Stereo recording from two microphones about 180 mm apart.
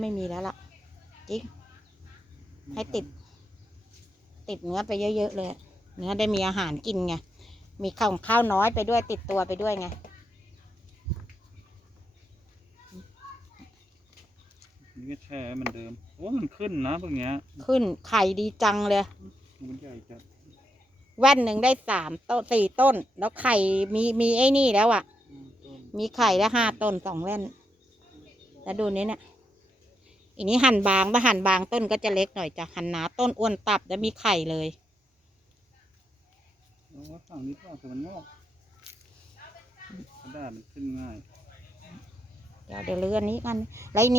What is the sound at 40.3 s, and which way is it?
Speech, 45° right (ahead or behind).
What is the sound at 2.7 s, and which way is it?
A woman's voice, 5° left (ahead or behind).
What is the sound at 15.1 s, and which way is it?
Speech, 40° right (ahead or behind).